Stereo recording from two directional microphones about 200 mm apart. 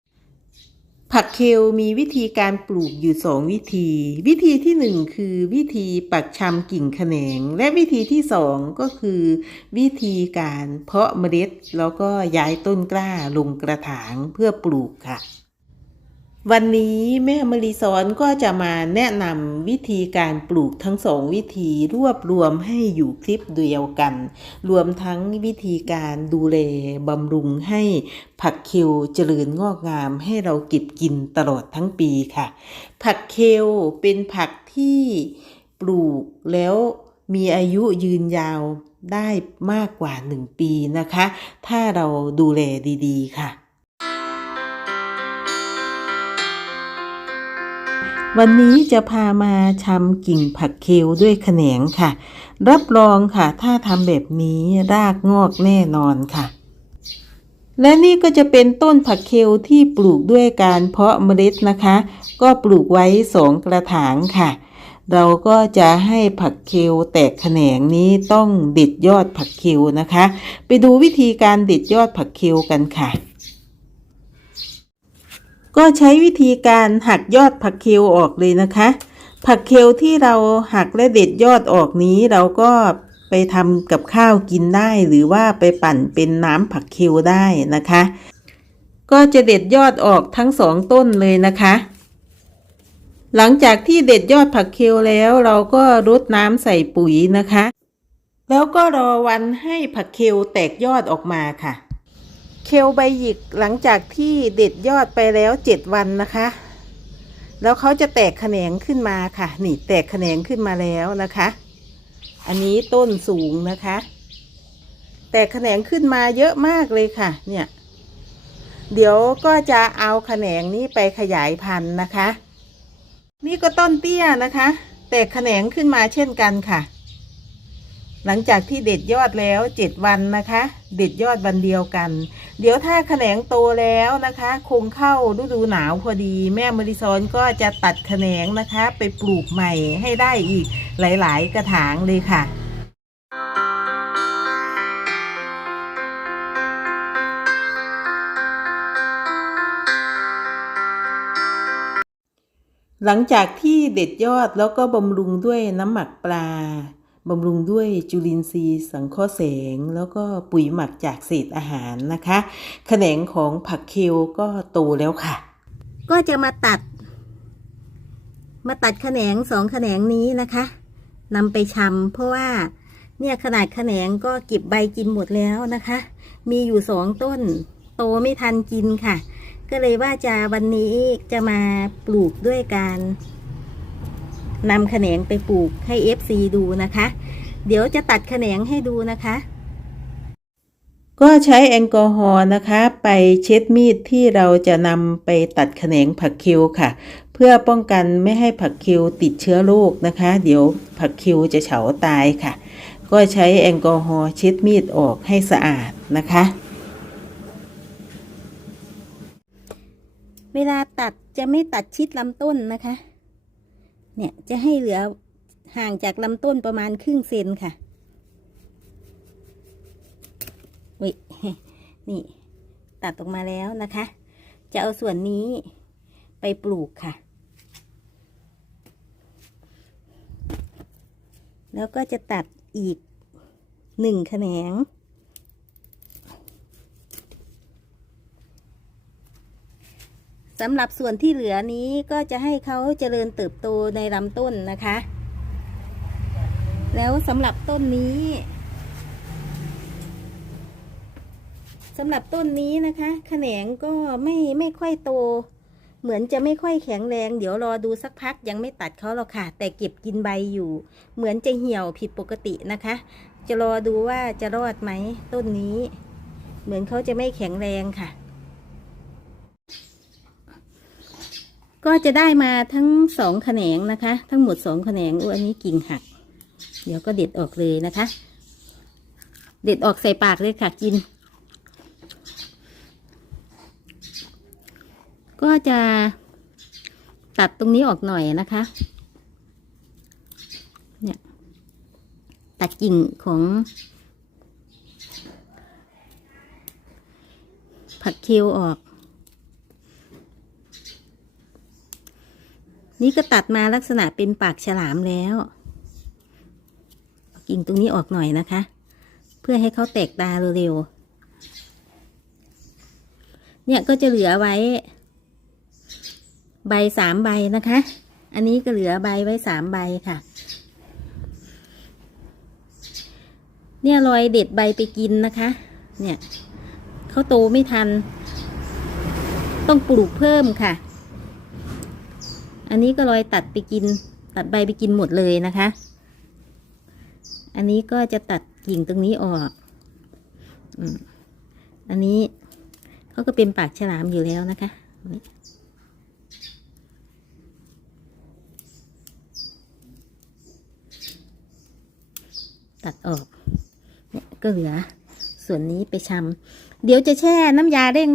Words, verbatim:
ผักเคลมีวิธีการปลูกอยู่สองวิธีวิธีที่หนึ่งคือวิธีปักชำกิ่งแขนงและวิธีที่สองก็คือวิธีการเพาะเมล็ดแล้วก็ย้ายต้นกล้าลงกระถางเพื่อปลูกค่ะวันนี้แม่มะลิสอนก็จะมาแนะนำวิธีการปลูกทั้งสองวิธีรวบรวมให้อยู่คลิปเดียวกันรวมทั้งวิธีการดูแลบำรุงให้ผักเคลเจริญงอกงามให้เราเก็บกินตลอดทั้งปีค่ะผักเคลเป็นผักที่ปลูกแล้วมีอายุยืนยาวได้มากกว่าหนึ่งปีนะคะถ้าเราดูแลดีๆค่ะวันนี้จะพามาชำกิ่งผักเคลด้วยแขนงค่ะรับรองค่ะถ้าทำแบบนี้รากงอกแน่นอนค่ะและนี่ก็จะเป็นต้นผักเคลที่ปลูกด้วยการเพาะเมล็ดนะคะก็ปลูกไว้สองกระถางค่ะเราก็จะให้ผักเคลแตกแขนงนี้ต้องเด็ดยอดผักเคลนะคะไปดูวิธีการเด็ดยอดผักเคลกันค่ะก็ใช้วิธีการหักยอดผักเคลออกเลยนะคะผักเคลที่เราหักและเด็ดยอดออกนี้เราก็ไปทำกับข้าวกินได้หรือว่าไปปั่นเป็นน้ำผักเคลได้นะคะก็จะเด็ดยอดออกทั้งสองต้นเลยนะคะหลังจากที่เด็ดยอดผักเคลแล้วเราก็รดน้ำใส่ปุ๋ยนะคะแล้วก็รอวันให้ผักเคลแตกยอดออกมาค่ะเคลใบหยิกหลังจากที่เด็ดยอดไปแล้วเจ็ดวันนะคะแล้วเขาจะแตกแขนงขึ้นมาค่ะนี่แตกแขนงขึ้นมาแล้วนะคะอันนี้ต้นสูงนะคะแตกแขนงขึ้นมาเยอะมากเลยค่ะเนี่ยเดี๋ยวก็จะเอาแขนงนี้ไปขยายพันธุ์นะคะนี่ก็ต้นเตี้ยนะคะแตกแขนงขึ้นมาเช่นกันค่ะหลังจากที่เด็ดยอดแล้วเจ็ดวันนะคะเด็ดยอดวันเดียวกันเดี๋ยวถ้าแขนงโตแล้วนะคะคงเข้าฤดูหนาวพอดีแม่มะลิสอนก็จะตัดแขนงนะคะไปปลูกใหม่ให้ได้อีกหลายๆกระถางเลยค่ะหลังจากที่เด็ดยอดแล้วก็บำรุงด้วยน้ำหมักปลาบำรุงด้วยจุลินทรีย์สังเคราะห์แสงแล้วก็ปุ๋ยหมักจากเศษอาหารนะคะแขนงของผักเคลก็โตแล้วค่ะก็จะมาตัดมาตัดแขนงสองแขนงนี้นะคะนำไปชำเพราะว่าเนี่ยขนาดแขนงก็เก็บใบกินหมดแล้วนะคะมีอยู่สองต้นโตไม่ทันกินค่ะก็เลยว่าจะวันนี้จะมาปลูกด้วยการนำแขนงไปปลูกให้ เอฟ ซี ดูนะคะเดี๋ยวจะตัดแขนงให้ดูนะคะ ก็ใช้แอลกอฮอล์นะคะไปเช็ดมีดที่เราจะนำไปตัดแขนงผักคิวค่ะเพื่อป้องกันไม่ให้ผักคิวติดเชื้อโรคนะคะเดี๋ยวผักคิวจะเฉาตายค่ะก็ใช้แอลกอฮอล์เช็ดมีดออกให้สะอาดนะคะเวลาตัดจะไม่ตัดชิดลำต้นนะคะเนี่ยจะให้เหลือห่างจากลำต้นประมาณครึ่งเซนค่ะอุ้ยนี่ตัดออกมาแล้วนะคะจะเอาส่วนนี้ไปปลูกค่ะแล้วก็จะตัดอีกหนึ่งแขนงสำหรับส่วนที่เหลือนี้ก็จะให้เขาเจริญเติบโตในลำต้นนะคะแล้วสำหรับต้นนี้สำหรับต้นนี้นะคะแขนงก็ไม่ไม่ค่อยโตเหมือนจะไม่ค่อยแข็งแรงเดี๋ยวรอดูสักพักยังไม่ตัดเขาหรอกค่ะแต่เก็บกินใบอยู่เหมือนจะเหี่ยวผิดปกตินะคะจะรอดูว่าจะรอดไหมต้นนี้เหมือนเขาจะไม่แข็งแรงค่ะก็จะได้มาทั้งสองแขนงนะคะทั้งหมดสองแขนงอันนี้กิ่งหักเดี๋ยวก็เด็ดออกเลยนะคะเด็ดออกใส่ปากเลยค่ะกินก็จะตัดตรงนี้ออกหน่อยนะคะเนี่ยตัดกิ่งของผักคิวออกนี่ก็ตัดมาลักษณะเป็นปากฉลามแล้วกิ่งตรงนี้ออกหน่อยนะคะเพื่อให้เขาแตกตาเร็วๆเนี่ยก็จะเหลือไว้ใบสามใบนะคะอันนี้ก็เหลือใบไว้สามใบค่ะเนี่ยรอยเด็ดใบไปกินนะคะเนี่ยเขาโตไม่ทันต้องปลูกเพิ่มค่ะอันนี้ก็รอยตัดไปกินตัดใบไปกินหมดเลยนะคะอันนี้ก็จะตัดกิ่งตรงนี้ออกอืมอันนี้เขาก็เป็นปากฉลามอยู่แล้วนะคะตัดออกเนี่ยก็เหลือส่วนนี้ไปชำเดี๋ยวจะแช่น้ำยาเร่ง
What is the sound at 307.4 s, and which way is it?
A woman's voice, 35° left (ahead or behind).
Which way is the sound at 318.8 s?
10° left (ahead or behind).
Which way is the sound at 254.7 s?
Centre (ahead or behind).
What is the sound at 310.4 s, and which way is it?
Speech, 30° left (ahead or behind).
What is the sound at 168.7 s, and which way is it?
Speech, 15° left (ahead or behind).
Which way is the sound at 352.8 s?
30° left (ahead or behind).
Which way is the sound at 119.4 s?
15° right (ahead or behind).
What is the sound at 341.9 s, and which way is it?
Speech, 30° left (ahead or behind).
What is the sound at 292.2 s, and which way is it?
Speech, 30° left (ahead or behind).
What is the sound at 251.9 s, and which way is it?
A woman's voice, 30° right (ahead or behind).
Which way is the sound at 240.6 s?
5° right (ahead or behind).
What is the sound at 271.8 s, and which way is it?
A woman's voice, 10° left (ahead or behind).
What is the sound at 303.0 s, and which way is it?
A woman's voice, 30° left (ahead or behind).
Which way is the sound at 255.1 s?
15° left (ahead or behind).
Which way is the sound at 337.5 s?
30° left (ahead or behind).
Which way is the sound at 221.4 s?
10° right (ahead or behind).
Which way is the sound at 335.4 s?
10° right (ahead or behind).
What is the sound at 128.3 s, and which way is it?
A woman's voice, 10° right (ahead or behind).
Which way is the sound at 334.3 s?
25° left (ahead or behind).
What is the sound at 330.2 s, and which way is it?
A woman's voice, 25° left (ahead or behind).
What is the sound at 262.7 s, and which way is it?
Speech, centre (ahead or behind).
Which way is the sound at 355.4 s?
10° left (ahead or behind).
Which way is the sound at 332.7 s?
30° left (ahead or behind).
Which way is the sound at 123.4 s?
5° right (ahead or behind).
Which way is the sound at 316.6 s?
25° left (ahead or behind).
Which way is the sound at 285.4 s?
35° left (ahead or behind).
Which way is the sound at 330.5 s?
10° left (ahead or behind).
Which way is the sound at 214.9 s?
25° right (ahead or behind).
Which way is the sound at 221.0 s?
20° right (ahead or behind).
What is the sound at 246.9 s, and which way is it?
A woman's voice, 20° right (ahead or behind).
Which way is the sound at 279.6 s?
15° left (ahead or behind).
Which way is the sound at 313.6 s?
25° left (ahead or behind).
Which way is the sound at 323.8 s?
25° left (ahead or behind).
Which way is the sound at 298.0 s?
30° left (ahead or behind).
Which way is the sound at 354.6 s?
40° right (ahead or behind).